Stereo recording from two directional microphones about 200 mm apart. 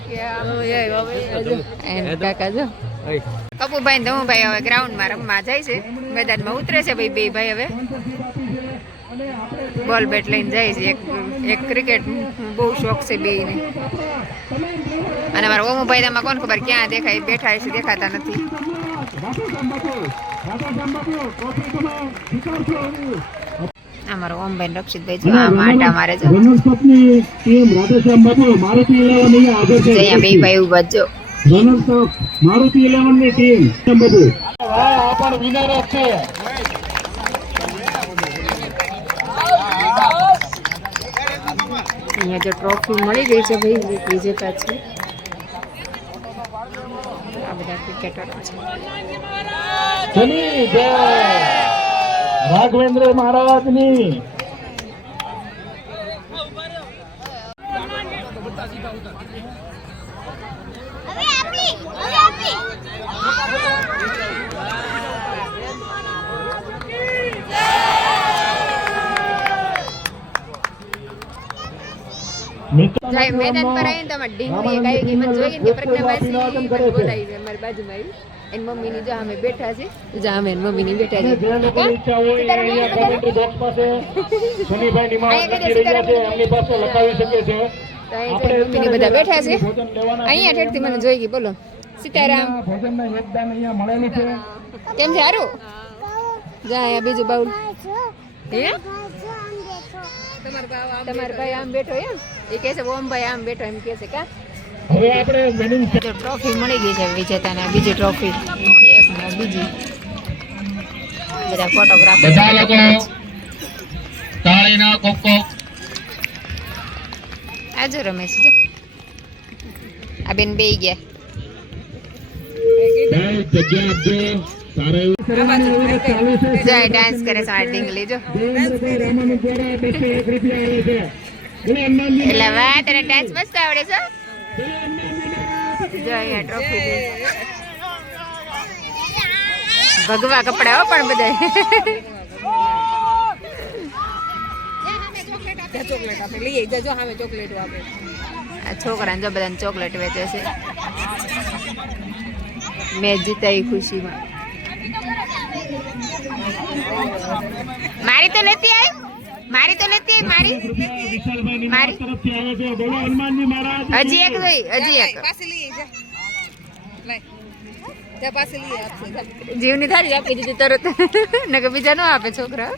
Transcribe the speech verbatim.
કપુભાઈ ધમુભાઈ હવે ગ્રાઉન્ડમાં રમવા જાય છે, મેદાનમાં ઉતરે છે ભાઈ બે ભાઈ હવે બોલ બેટ લઈને જાય છે. એક એક ક્રિકેટ બહુ શોખ છે બે ને. અને મારા ઓમુભાઈ તેમાં કોણ ખબર ક્યાં દેખાય, બેઠા છે દેખાતા નથી. અમારો ઓમભાઈ રક્ષિતભાઈ જો આ માટા મારે છે. અહીંયા બે ભાઈ ઉભા જો. મારુતિ ઇલેવન ની ટીમ પણ વિનર છે. અહીંયા જો ટ્રોફી મળી ગઈ છે ભાઈ, વિજેતા છે આ બધા ક્રિકેટરો છે. રાઘવેન્દ્ર મહારાજની મેદાન પર આવીને તમારે ઢીંગલી એક આવી ગઈ. મને જોઈ કે પ્રજ્ઞાબાસી બોલાવી છે અમારી બાજુમાં આવી. એની મમ્મી ની જો અમે બેઠા છે, જા અમે એની મમ્મી ની બેઠા છે. મમ્મી ની બધા બેઠા છે અહીંયા ઠેઠથી. મને જોઈ ગઈ. બોલો સીતારામ કેમ છે? હારું. જા અહીંયા બીજું બાઉલ હે તમારા ભાઈ આમ બેઠો એમ એ કહે છે ઓમભાઈ આમ બેઠો એમ કહે છે કા. હવે આપણે ટ્રોફી મળી ગઈ છે વિજેતાને. બીજી ટ્રોફી એક બીજી બધા ફોટોગ્રાફર બધા લોકો તાળીના કોક કોક આજો રમેશ છે. આ બેન બેઈ ગયા. ડાન્સ કરે છે ડીંગલી જો. એટલે વાહ તને ડાન્સ મસ્ત આવડે છે. જો અહીંયા ટ્રોફી ભગવા કપડા હો પણ બધા. ચોકલેટ આપણે લઈએ જજો. સામે ચોકલેટ આપે. આ છોકરાને જો બધાને ચોકલેટ વેચે છે. મેચ જીતાઈ ખુશીમાં. મારી તો નથી આવી. મારી તો નથી મારી મારી હજી એક ભાઈ હજી એક જીવની થાળી આપી દીધી તરત. ને કે બીજા નો આપે છોકરા.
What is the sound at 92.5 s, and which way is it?
A man's voice, 55° left (ahead or behind).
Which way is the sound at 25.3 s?
5° left (ahead or behind).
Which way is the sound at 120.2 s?
20° left (ahead or behind).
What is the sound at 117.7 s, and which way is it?
A woman's voice, 10° left (ahead or behind).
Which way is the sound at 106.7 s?
5° left (ahead or behind).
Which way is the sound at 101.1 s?
5° left (ahead or behind).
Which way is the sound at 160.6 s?
35° left (ahead or behind).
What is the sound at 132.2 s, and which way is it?
A woman's voice, 5° left (ahead or behind).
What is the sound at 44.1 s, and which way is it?
A man's voice, 25° right (ahead or behind).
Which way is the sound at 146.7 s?
30° left (ahead or behind).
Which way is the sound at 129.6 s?
45° right (ahead or behind).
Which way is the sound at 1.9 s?
10° right (ahead or behind).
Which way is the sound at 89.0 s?
15° right (ahead or behind).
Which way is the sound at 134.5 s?
45° right (ahead or behind).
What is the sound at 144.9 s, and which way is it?
Music, 45° right (ahead or behind).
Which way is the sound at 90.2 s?
15° right (ahead or behind).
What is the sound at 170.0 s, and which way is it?
Speech, 30° left (ahead or behind).